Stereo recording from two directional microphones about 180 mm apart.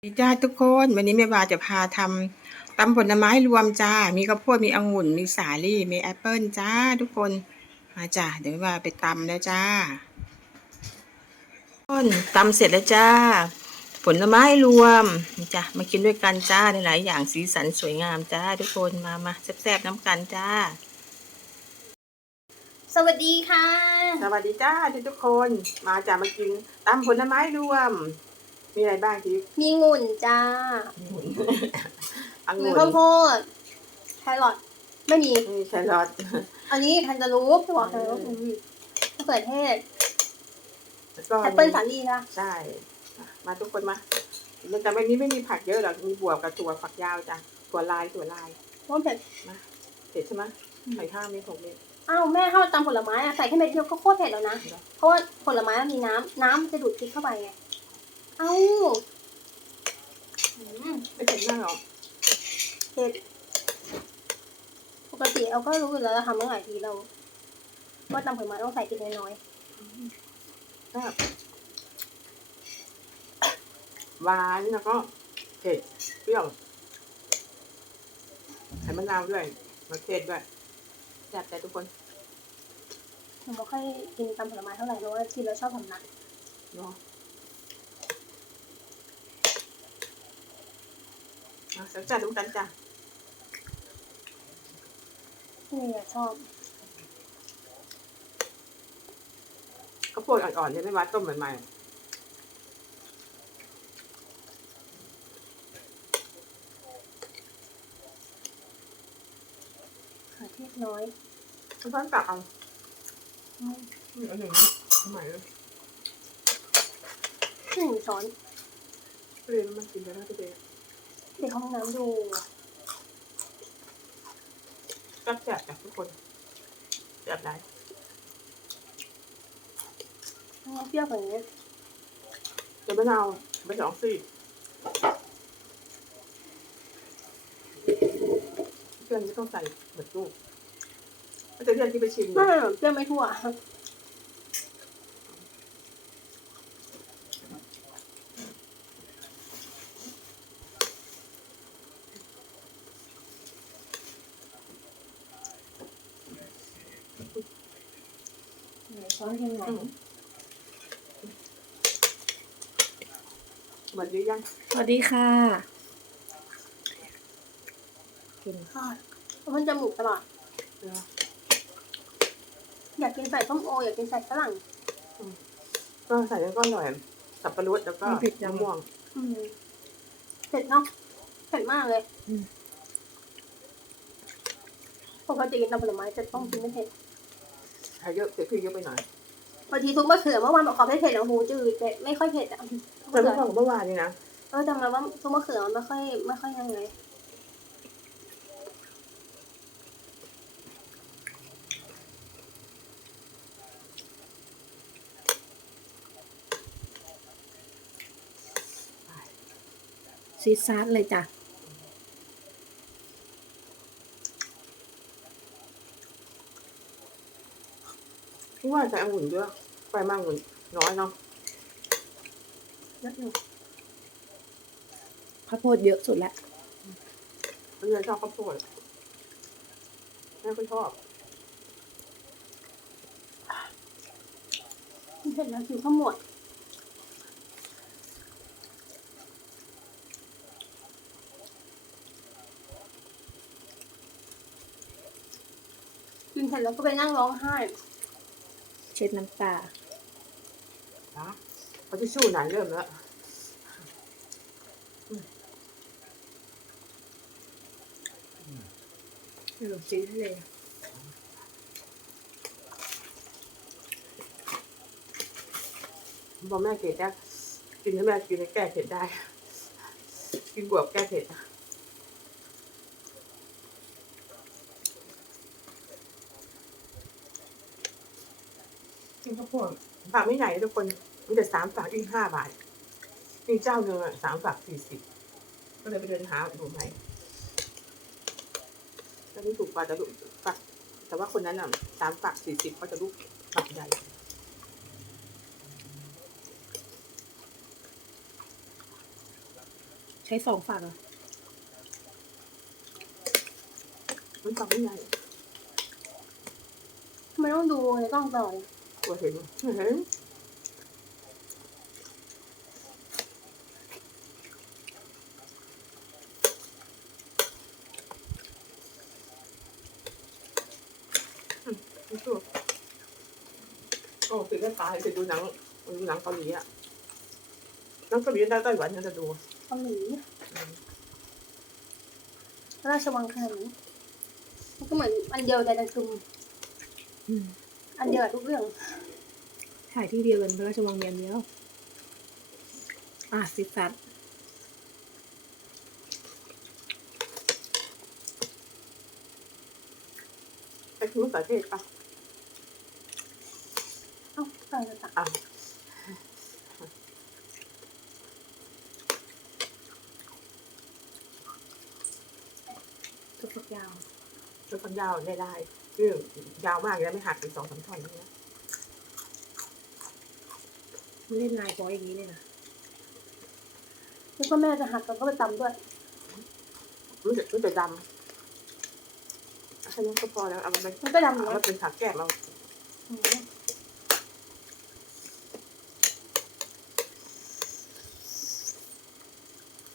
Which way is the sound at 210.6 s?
65° right (ahead or behind).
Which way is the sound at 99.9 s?
15° right (ahead or behind).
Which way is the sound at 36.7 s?
15° left (ahead or behind).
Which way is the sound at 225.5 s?
60° right (ahead or behind).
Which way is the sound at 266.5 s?
20° right (ahead or behind).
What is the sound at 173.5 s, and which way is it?
Speech, 15° left (ahead or behind).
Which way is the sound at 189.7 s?
15° left (ahead or behind).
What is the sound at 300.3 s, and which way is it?
Speech, 55° right (ahead or behind).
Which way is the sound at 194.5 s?
10° left (ahead or behind).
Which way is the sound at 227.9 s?
15° right (ahead or behind).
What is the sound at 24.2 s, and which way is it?
A woman's voice, 15° right (ahead or behind).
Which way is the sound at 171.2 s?
25° right (ahead or behind).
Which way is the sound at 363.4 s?
55° right (ahead or behind).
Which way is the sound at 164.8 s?
60° right (ahead or behind).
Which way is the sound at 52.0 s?
15° left (ahead or behind).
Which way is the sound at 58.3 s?
20° left (ahead or behind).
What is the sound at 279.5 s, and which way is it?
Speech, 30° right (ahead or behind).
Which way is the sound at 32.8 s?
15° left (ahead or behind).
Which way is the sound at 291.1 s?
20° right (ahead or behind).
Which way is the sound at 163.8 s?
15° right (ahead or behind).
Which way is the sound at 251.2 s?
20° right (ahead or behind).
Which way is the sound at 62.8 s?
20° left (ahead or behind).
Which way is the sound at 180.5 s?
15° left (ahead or behind).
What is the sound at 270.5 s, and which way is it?
A woman's voice, 15° right (ahead or behind).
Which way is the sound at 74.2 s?
15° right (ahead or behind).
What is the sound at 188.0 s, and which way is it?
Speech, 15° right (ahead or behind).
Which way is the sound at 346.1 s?
15° right (ahead or behind).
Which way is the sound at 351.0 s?
15° right (ahead or behind).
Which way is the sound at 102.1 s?
15° left (ahead or behind).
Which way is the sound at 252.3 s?
20° right (ahead or behind).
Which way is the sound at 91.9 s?
15° right (ahead or behind).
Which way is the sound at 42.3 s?
15° right (ahead or behind).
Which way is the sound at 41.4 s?
15° left (ahead or behind).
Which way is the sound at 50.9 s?
15° right (ahead or behind).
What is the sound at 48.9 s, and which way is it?
Speech, 15° left (ahead or behind).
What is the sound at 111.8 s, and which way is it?
Speech, 15° right (ahead or behind).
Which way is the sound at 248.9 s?
50° right (ahead or behind).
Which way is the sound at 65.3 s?
15° left (ahead or behind).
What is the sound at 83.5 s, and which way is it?
A woman's voice, 20° left (ahead or behind).